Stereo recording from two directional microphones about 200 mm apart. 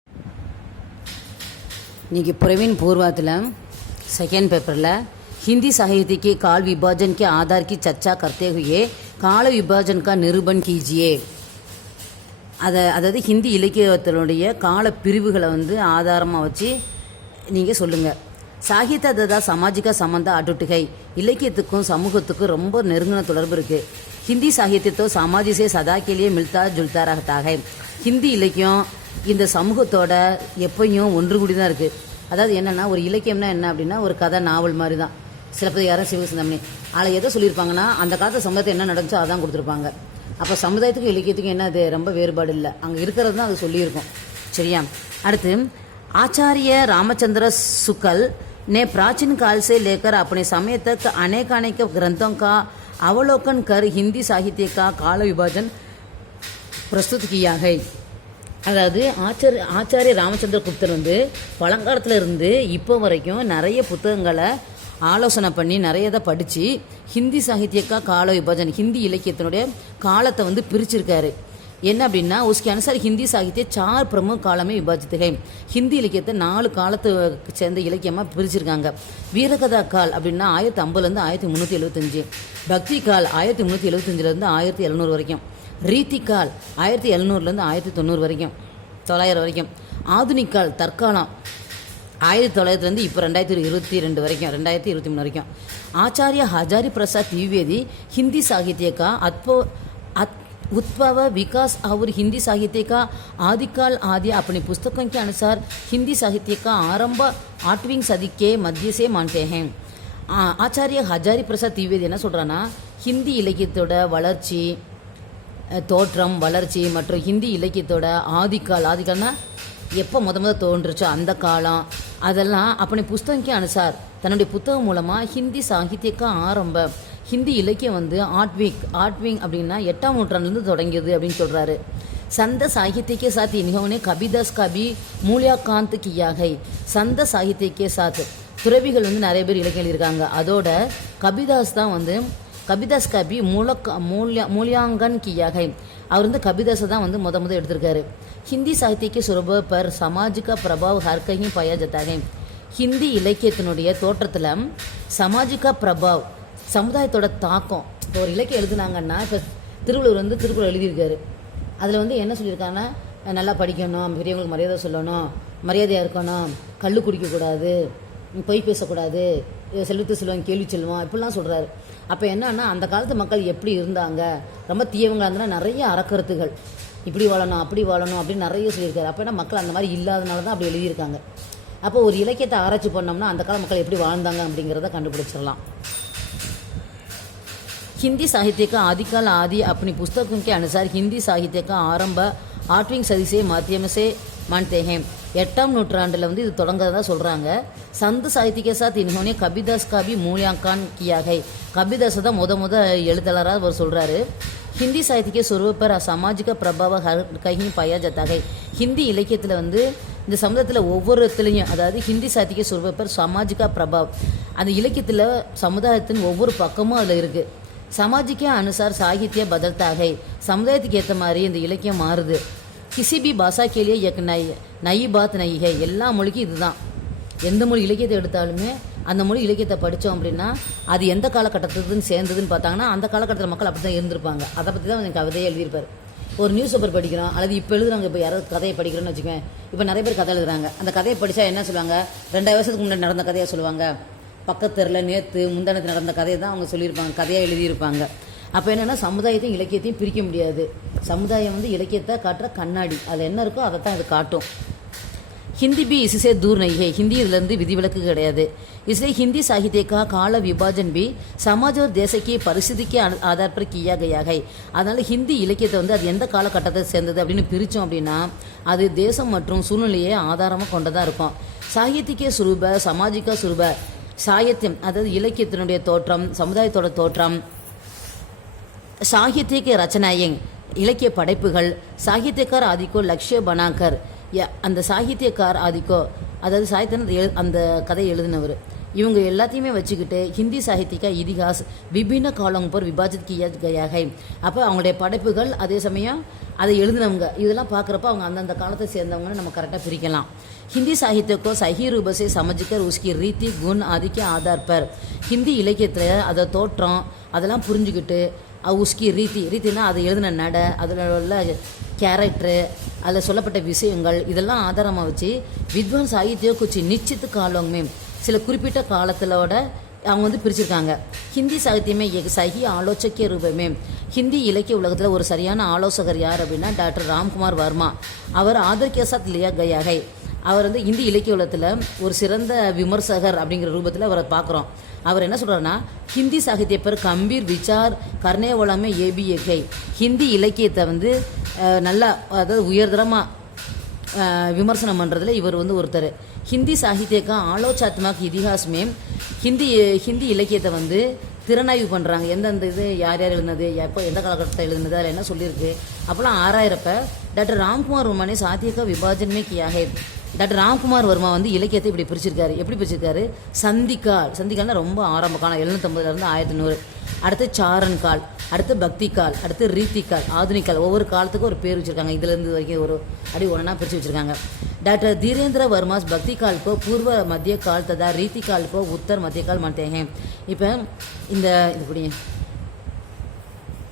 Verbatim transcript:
इनकी Praveen पूर्वातिल second paper Hindi साहित्य के काल विभाजन के आधार की चर्चा करते हुए काल विभाजन का निरूपण कीजिए। अதாவது हिंदी இலக்கியத்தினுடைய கால பிரிவுகளை வந்து ஆதாரமாக வச்சு நீங்கள் சொல்லுங்கள். சாகித்ய ததா சாமாஜிக சம்பந்த அட்டுட்டுகை இலக்கியத்துக்கும் சமூகத்துக்கும் ரொம்ப நெருங்கின தொடர்பு இருக்குது. हिंदी साहित्य तो समाज से सदा के लिए मिलता जुलता रहता है. हिंदी இலக்கியம் இந்த சமூகத்தோட எப்பயும் ஒன்று கூடி தான் இருக்குது. அதாவது என்னென்னா ஒரு இலக்கியம்னா என்ன அப்படின்னா ஒரு கதை நாவல் மாதிரி தான். சிலப்பதிகாரம் சிவசிந்தாமணி அதில் எதை சொல்லியிருப்பாங்கன்னா அந்த காலத்து சமுதாயத்தை என்ன நடந்துச்சோ அதான் கொடுத்துருப்பாங்க. அப்போ சமுதாயத்துக்கும் இலக்கியத்துக்கும் என்ன அது ரொம்ப வேறுபாடு இல்லை, அங்கே இருக்கிறது தான் அது சொல்லியிருக்கோம். சரியா? அடுத்து आचार्य रामचंद्र शुक्ल ने प्राचीन काल से लेकर अपने समय तक अनेक अनेक ग्रंथों का अवलोकन कर हिंदी साहित्य का काल विभाजन प्रस्तुत किया है. அதாவது ஆச்சாரிய ஆச்சாரிய ராமச்சந்திர குப்தர் வந்து பழங்காலத்தில் இருந்து இப்போ வரைக்கும் நிறைய புத்தகங்களை ஆலோசனை பண்ணி நிறைய இதை படித்து ஹிந்தி சாகித்யக்கா கால விபாஜன் ஹிந்தி இலக்கியத்தினுடைய காலத்தை வந்து பிரிச்சிருக்காரு. என்ன அப்படின்னா उसके अनुसार हिंदी साहित्य चार प्रमुख काल में विभाजित है. हिंदी இலக்கியத்தை நாலு காலத்துக்கு சேர்ந்த இலக்கியமாக பிரிச்சிருக்காங்க. வீரகதா கால் அப்படின்னா ஆயிரத்தி ஐம்பதுலேருந்து ஆயிரத்தி முந்நூற்றி எழுபத்தஞ்சு, பக்தி கால் ஆயிரத்தி முந்நூற்றி எழுபத்தஞ்சிலேருந்து ஆயிரத்தி எழுநூறு வரைக்கும், ரீதி கால் ஆயிரத்தி எழுநூறுலேருந்து ஆயிரத்தி தொண்ணூறு வரைக்கும் தொள்ளாயிரம் வரைக்கும், ஆதுனிக் கால் தற்காலம் ஆயிரத்தி தொள்ளாயிரத்துலேருந்து இப்போ ரெண்டாயிரத்தி இருபத்தி ரெண்டு வரைக்கும் ரெண்டாயிரத்தி இருபத்தி மூணு வரைக்கும். ஆச்சாரிய ஹஜாரி பிரசாத் திவிவேதி हिंदी साहित्य का अत्पो उत्पव विकास और हिंदी साहित्य का आदिकाल आदि अपनी पुस्तकों के अनुसार हिंदी साहित्य का आरंभ आठवीं सदी के मध्य से मानते हैं. ஆச்சாரிய ஹஜாரி பிரசாத் திவிவேதி என்ன சொல்கிறான்னா ஹிந்தி இலக்கியத்தோட வளர்ச்சி தோற்றம் வளர்ச்சி மற்றும் ஹிந்தி இலக்கியத்தோட ஆதிக்கால் ஆதிக்கால்னா எப்போ முத முத தோன்றுச்சோ அந்த காலம் அதெல்லாம் அப்படி புஸ்தகಕ್ಕೆ அனுசார் தன்னுடைய புத்தகம் மூலமாக ஹிந்தி சாகித்யக்கா ஆரம்ப ஹிந்தி இலக்கியம் வந்து ஆட்விக் ஆட்விங் அப்படின்னா எட்டாம் நூற்றாண்டுலேருந்து தொடங்கியது அப்படின்னு சொல்கிறாரு. சந்த சாகித்யக்கே சாத் இன்ஹோனே கபிதாஸ் கபி மூல்யாகாந்த் கியாகை சந்த சாகித்யக்கே சாத் துறவிகள் வந்து நிறைய பேர் இலக்கியம் எழுதியிருக்காங்க. அதோட கபிதாஸ் தான் வந்து கபிதாஸ் கபி மூலக்கா மூல்யா மூல்யாங்கன் கியாகை அவர் வந்து கபிதாஸை தான் வந்து முத முத எடுத்திருக்காரு. हिंदी साहित्य के स्वरूप पर समाज का प्रभाव हर कहीं पाया जाता है. हिंदी இலக்கியத்தினுடைய தோற்றத்தில் சமாஜிக பிரபாவ் சமுதாயத்தோட தாக்கம். இப்போ ஒரு இலக்கியம் எழுதுனாங்கன்னா இப்போ திருவள்ளுவர் வந்து திருக்குறள் எழுதியிருக்காரு. அதில் வந்து என்ன சொல்லியிருக்காங்கன்னா நல்லா படிக்கணும், பெரியவங்களுக்கு மரியாதை சொல்லணும், மரியாதையாக இருக்கணும், கல் குடிக்கக்கூடாது, பொய் பேசக்கூடாது, செல்வத்து செல்வம் கேள்வி செல்வம் இப்படிலாம் சொல்கிறாரு. அப்போ என்னன்னா அந்த காலத்து மக்கள் எப்படி இருந்தாங்க, ரொம்ப தீயவங்களாக இருந்தால் நிறைய அறக்கருத்துகள் இப்படி வாழணும் அப்படி வாழணும் அப்படின்னு நிறைய சொல்லியிருக்காரு. அப்போ என்ன மக்கள் அந்த மாதிரி இல்லாதனால தான் அப்படி எழுதியிருக்காங்க. அப்போ ஒரு இலக்கியத்தை ஆராய்ச்சி பண்ணோம்னா அந்த கால மக்கள் எப்படி வாழ்ந்தாங்க அப்படிங்கிறத கண்டுபிடிச்சிடலாம். हिंदी साहित्य का आदिकाल आदि अपनी पुस्तकों के अनुसार हिंदी साहित्य का आरंभ आठवीं सदी से माध्यम से मानते हैं. எட்டாம் நூற்றாண்டில் வந்து இது தொடங்குறதா சொல்கிறாங்க. संत साहित्य के साथ इन्होंने कबीरदास का भी मूल्यांकन किया है. कबीरदास தான் முத முத எழுத்தாளரா அவர் சொல்றாரு. हिंदी साहित्य के स्वरूप पर सामाजिक प्रभाव हर कहीं पाया जाता है. हिंदी இலக்கியத்தில் வந்து இந்த சமுதாயத்தில் ஒவ்வொரு இடத்துலையும் அதாவது ஹிந்தி சாத்திய स्वरूप पर सामाजिक प्रभाव அந்த இலக்கியத்தில் சமுதாயத்தின் ஒவ்வொரு பக்கமும் அதில் இருக்குது. सामाजिक के अनुसार साहित्य बदलता है. சமுதாயத்துக்கு ஏற்ற மாதிரி இந்த இலக்கியம் மாறுது. किसी भी भाषा के लिए एक नई नई बात नहीं है. எல்லா மொழிக்கும் இதுதான். எந்த மொழி இலக்கியத்தை எடுத்தாலுமே அந்த மொழி இலக்கியத்தை படித்தோம் அப்படின்னா அது எந்த காலகட்டத்துக்குன்னு சேர்ந்ததுன்னு பார்த்தாங்கன்னா அந்த காலகட்டத்தில் மக்கள் அப்படி தான் இருந்திருப்பாங்க. அதை பற்றி தான் எனக்கு கவிதையை எழுதியிருப்பார். ஒரு நியூஸ் பேப்பர் படிக்கிறோம் அல்லது இப்போ எழுதுறாங்க. இப்போ யாராவது கதையை படிக்கிறோன்னு வச்சுக்கோங்க. இப்போ நிறைய பேர் கதை எழுதுறாங்க. அந்த கதையை படித்தா என்ன சொல்லுவாங்க, ரெண்டாயிரம் வருஷத்துக்கு முன்னாடி நடந்த கதையாக சொல்லுவாங்க. பக்கத்தெரில் நேற்று முந்தானத்து நடந்த கதையை தான் அவங்க சொல்லியிருப்பாங்க, கதையாக எழுதியிருப்பாங்க. அப்போ என்னென்னா சமுதாயத்தையும் இலக்கியத்தையும் பிரிக்க முடியாது. சமுதாயம் வந்து இலக்கியத்தை காட்டுற கண்ணாடி, அதில் என்ன இருக்கோ அதை தான் இது காட்டும். हिंदी भी इससे दूर नहीं है. हिंदी इधर विधिविलक्कु கிடையாது. इसलिए हिंदी साहित्य का काल विभाजन भी समाज और देश की परिस्थिति के आधार पर किया गया है. அதனால ஹிந்தி இலக்கியத்தை வந்து அது எந்த காலகட்டத்தை சேர்ந்தது அப்படின்னு பிரித்தோம் அப்படின்னா அது தேசம் மற்றும் சூழ்நிலையை ஆதாரமாக கொண்டதாக இருக்கும். சாகித்ய சுரூப சாமாஜிக சுரூப சாகித்யம் அதாவது இலக்கியத்தினுடைய தோற்றம், சமுதாயத்தோட தோற்றம், சாகித்ய ரச்சனையங் இலக்கிய படைப்புகள், சாகித்யக்கார் ஆதிக்கோ லட்சிய பனாக்கர் அந்த சாகித்யக்கார் ஆதிக்கோ அதாவது சாகித்ய அந்த கதை எழுதினவர் இவங்க எல்லாத்தையுமே வச்சுக்கிட்டு ஹிந்தி சாகித்ய இதிகாஸ் விபின்ன காலம் போர் விபாஜித் கியா கயா ஹை. அப்போ அவங்களுடைய படைப்புகள் அதே சமயம் அதை எழுதினவங்க இதெல்லாம் பார்க்குறப்ப அவங்க அந்தந்த காலத்தை சேர்ந்தவங்கன்னு நம்ம கரெக்டாக பிரிக்கலாம். हिंदी साहित्य को सही रूप से समझकर उसकी रीति गुण आदि के आधार पर हिंदी இலக்கியத்தில் அதை தோற்றம் அதெல்லாம் புரிஞ்சுக்கிட்டு உஸ்கி ரீதி ரீத்தினா அதை எழுதின நட அதில் உள்ள கேரக்டரு அதில் சொல்லப்பட்ட விஷயங்கள் இதெல்லாம் ஆதாரமாக வச்சு வித்வான் சாகித்ய குச்சி நிச்சித்து காலமே சில குறிப்பிட்ட காலத்திலோட அவங்க வந்து பிரிச்சிருக்காங்க. ஹிந்தி சாகித்யமே சகி ஆலோசக்கிய ரூபமே ஹிந்தி இலக்கிய உலகத்தில் ஒரு சரியான ஆலோசகர் யார் அப்படின்னா டாக்டர் ராம்குமார் வர்மா. அவர் ஆதர் கே சாத் லியா கயா ஹை. அவர் வந்து இந்தி இலக்கிய உலகத்தில் ஒரு சிறந்த விமர்சகர் அப்படிங்கிற ரூபத்தில் அவரை பார்க்குறோம். அவர் என்ன சொல்கிறாருன்னா ஹிந்தி சாகித்ய पर கம்பீர் விசார் கர்னே வாலா ஏ பி ஏ கை. ஹிந்தி இலக்கியத்தை வந்து நல்லா அதாவது உயர்தரமாக விமர்சனம் பண்ணுறதுல இவர் வந்து ஒருத்தர். ஹிந்தி சாகித்யக்கா ஆலோசாத்மக் இதிகாசமே ஹிந்தி ஹிந்தி இலக்கியத்தை வந்து திறனாய்வு பண்ணுறாங்க. எந்தெந்த இது யார் யார் எழுதுனது, எப்போ எந்த காலகட்டத்தில் எழுதுனது, அதில் என்ன சொல்லியிருக்கு அப்போலாம் ஆறாயிரப்ப டாக்டர் ராம்குமார் வர்மானே சாத்தியக்கா விபாஜனமே கியாக. டாக்டர் ராம்குமார் வர்மா வந்து இலக்கியத்தை இப்படி பிரிச்சிருக்காரு. எப்படி பிரிச்சிருக்காரு, சந்திக்கால் சந்திக்கால்னா ரொம்ப ஆரம்ப காலம் எழுநூற்றம்பதுலேருந்து ஆயிரத்தி நூறு, அடுத்து சாரன் கால், அடுத்து பக்தி கால், அடுத்து ரீத்தி கால், ஆதுனிக் கால், ஒவ்வொரு காலத்துக்கும் ஒரு பேர் வச்சுருக்காங்க. இதுலேருந்து வரைக்கும் ஒரு அடி ஒன்றா பிரித்து வச்சுருக்காங்க. डॉक्टर धीरेन्द्र वर्मा भक्ति काल को पूर्व मध्य काल तथा रीति काल को उत्तर मध्य काल मानते हैं. இப்போ இந்த இப்படி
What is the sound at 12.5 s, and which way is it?
A woman's voice, 45° left (ahead or behind).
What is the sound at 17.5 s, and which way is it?
A woman's voice, 50° left (ahead or behind).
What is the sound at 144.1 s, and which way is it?
A woman's voice, 45° left (ahead or behind).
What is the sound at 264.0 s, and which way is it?
A woman's voice, 55° left (ahead or behind).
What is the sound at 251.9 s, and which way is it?
Speech, 45° left (ahead or behind).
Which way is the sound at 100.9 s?
50° left (ahead or behind).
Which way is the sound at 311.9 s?
55° left (ahead or behind).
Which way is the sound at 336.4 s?
55° left (ahead or behind).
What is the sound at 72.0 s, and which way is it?
A woman's voice, 50° left (ahead or behind).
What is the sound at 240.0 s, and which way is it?
Speech, 40° left (ahead or behind).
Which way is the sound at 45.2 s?
55° left (ahead or behind).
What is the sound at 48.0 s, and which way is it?
A woman's voice, 50° left (ahead or behind).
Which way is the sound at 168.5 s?
35° left (ahead or behind).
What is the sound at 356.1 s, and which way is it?
A woman's voice, 55° left (ahead or behind).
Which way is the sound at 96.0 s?
50° left (ahead or behind).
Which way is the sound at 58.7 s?
30° left (ahead or behind).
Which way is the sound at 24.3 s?
50° left (ahead or behind).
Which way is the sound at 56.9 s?
50° left (ahead or behind).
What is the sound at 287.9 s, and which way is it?
A woman's voice, 55° left (ahead or behind).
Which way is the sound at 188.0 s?
50° left (ahead or behind).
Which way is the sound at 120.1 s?
45° left (ahead or behind).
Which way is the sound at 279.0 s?
55° left (ahead or behind).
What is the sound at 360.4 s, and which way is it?
A man's voice, 55° left (ahead or behind).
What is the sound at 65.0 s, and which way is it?
A woman's voice, 55° left (ahead or behind).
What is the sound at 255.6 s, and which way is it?
Speech, 55° left (ahead or behind).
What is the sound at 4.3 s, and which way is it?
A woman's voice, 55° left (ahead or behind).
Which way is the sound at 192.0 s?
50° left (ahead or behind).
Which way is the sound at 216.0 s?
50° left (ahead or behind).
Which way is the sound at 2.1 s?
40° left (ahead or behind).